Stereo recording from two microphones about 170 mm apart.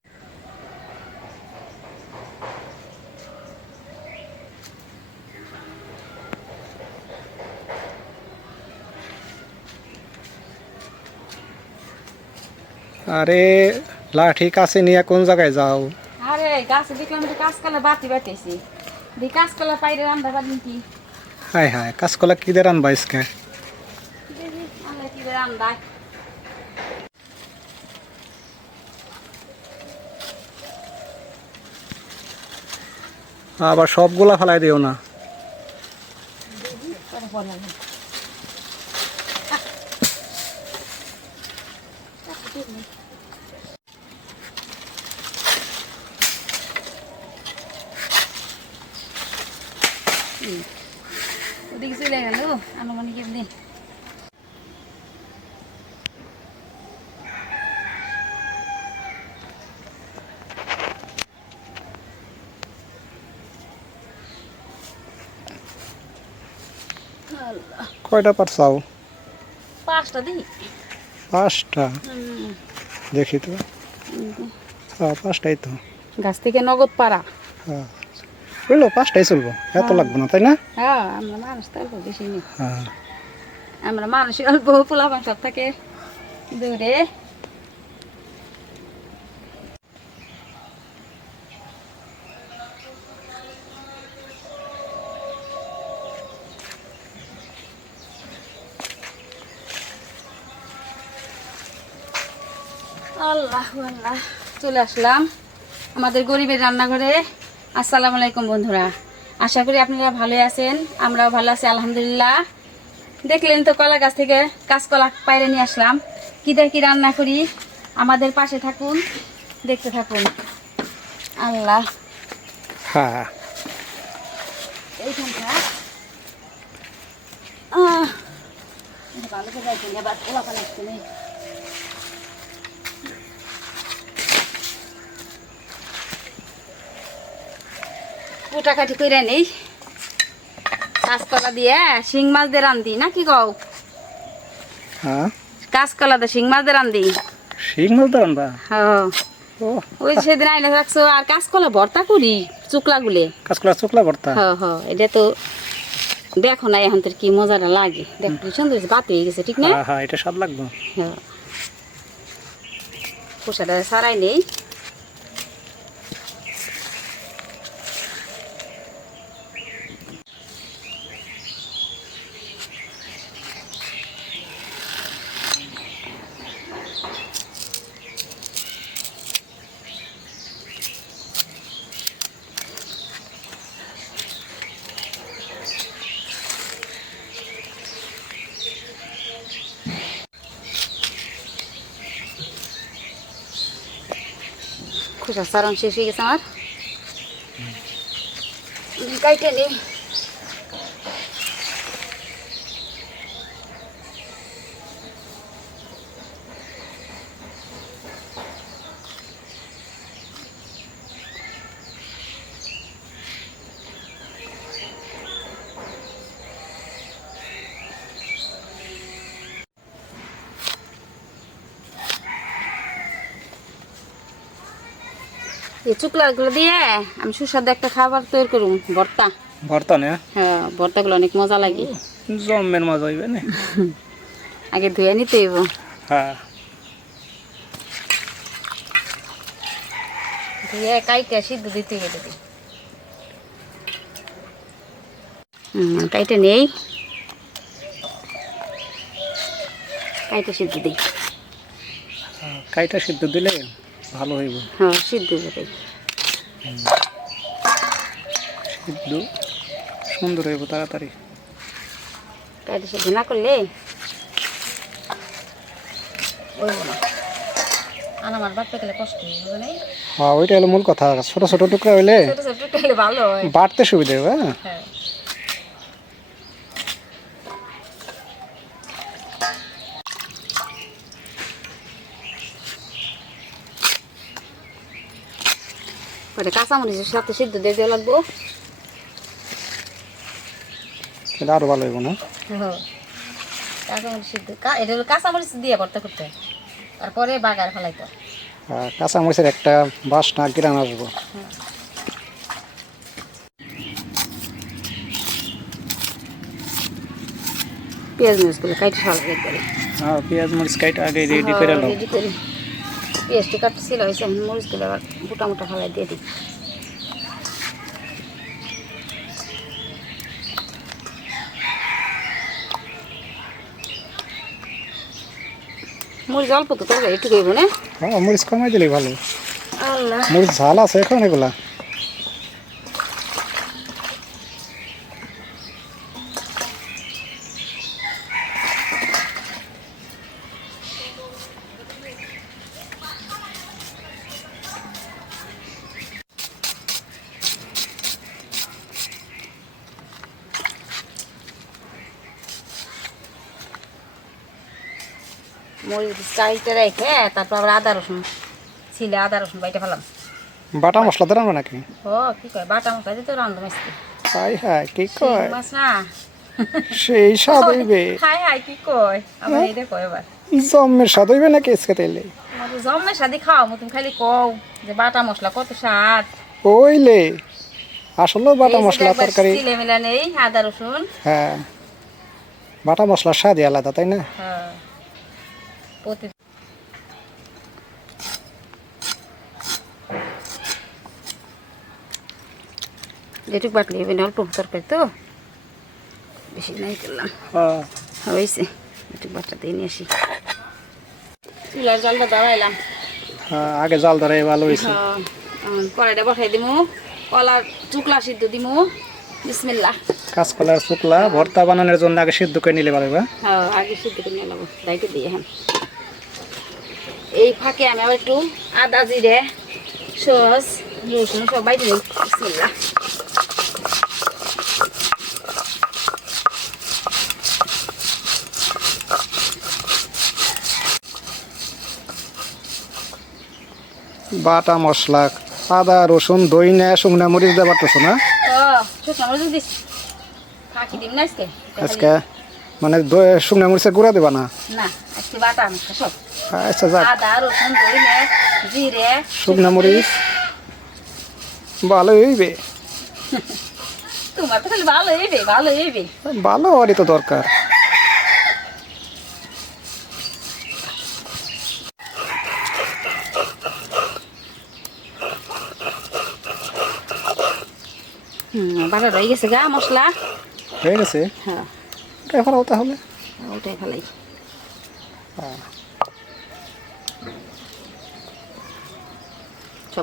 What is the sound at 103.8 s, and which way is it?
A woman's voice, 10° right (ahead or behind).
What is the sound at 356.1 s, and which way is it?
Speech, 10° right (ahead or behind).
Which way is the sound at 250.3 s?
15° right (ahead or behind).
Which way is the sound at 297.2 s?
15° right (ahead or behind).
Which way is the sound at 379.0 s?
15° right (ahead or behind).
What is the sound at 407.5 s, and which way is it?
Speech, 35° right (ahead or behind).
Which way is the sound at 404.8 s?
40° right (ahead or behind).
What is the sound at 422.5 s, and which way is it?
Chopping, 10° right (ahead or behind).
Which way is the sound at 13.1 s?
5° right (ahead or behind).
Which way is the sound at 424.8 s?
10° right (ahead or behind).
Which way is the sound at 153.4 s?
5° right (ahead or behind).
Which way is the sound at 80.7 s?
25° right (ahead or behind).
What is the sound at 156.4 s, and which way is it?
A woman's voice, 30° right (ahead or behind).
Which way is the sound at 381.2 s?
Centre (ahead or behind).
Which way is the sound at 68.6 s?
Centre (ahead or behind).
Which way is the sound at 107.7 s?
25° right (ahead or behind).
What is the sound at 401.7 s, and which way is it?
Speech, 40° right (ahead or behind).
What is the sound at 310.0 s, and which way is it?
Speech, centre (ahead or behind).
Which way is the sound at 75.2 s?
5° right (ahead or behind).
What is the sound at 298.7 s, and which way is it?
Speech, 5° left (ahead or behind).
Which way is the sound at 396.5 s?
15° right (ahead or behind).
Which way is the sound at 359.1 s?
20° right (ahead or behind).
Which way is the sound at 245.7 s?
Centre (ahead or behind).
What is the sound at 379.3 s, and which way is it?
Speech, centre (ahead or behind).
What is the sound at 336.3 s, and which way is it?
Music, 20° right (ahead or behind).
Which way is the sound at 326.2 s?
10° right (ahead or behind).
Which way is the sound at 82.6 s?
10° right (ahead or behind).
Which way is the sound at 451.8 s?
5° right (ahead or behind).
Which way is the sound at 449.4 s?
5° right (ahead or behind).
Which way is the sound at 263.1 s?
10° right (ahead or behind).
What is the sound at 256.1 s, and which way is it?
Shuffling cards, 5° right (ahead or behind).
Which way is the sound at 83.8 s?
10° right (ahead or behind).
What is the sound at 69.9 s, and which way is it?
Speech, 5° right (ahead or behind).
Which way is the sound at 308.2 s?
20° right (ahead or behind).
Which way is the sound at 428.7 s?
25° right (ahead or behind).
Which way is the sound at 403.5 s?
Centre (ahead or behind).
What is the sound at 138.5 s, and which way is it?
Speech, 5° right (ahead or behind).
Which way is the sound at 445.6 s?
30° right (ahead or behind).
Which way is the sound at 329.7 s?
15° right (ahead or behind).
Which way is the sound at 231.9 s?
Centre (ahead or behind).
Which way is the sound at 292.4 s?
15° right (ahead or behind).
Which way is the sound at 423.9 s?
20° right (ahead or behind).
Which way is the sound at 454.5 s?
25° right (ahead or behind).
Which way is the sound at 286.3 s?
15° right (ahead or behind).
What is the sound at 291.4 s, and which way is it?
Speech, centre (ahead or behind).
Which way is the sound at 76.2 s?
20° right (ahead or behind).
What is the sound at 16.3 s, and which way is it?
A woman's voice, 25° right (ahead or behind).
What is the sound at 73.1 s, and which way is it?
Speech, 5° right (ahead or behind).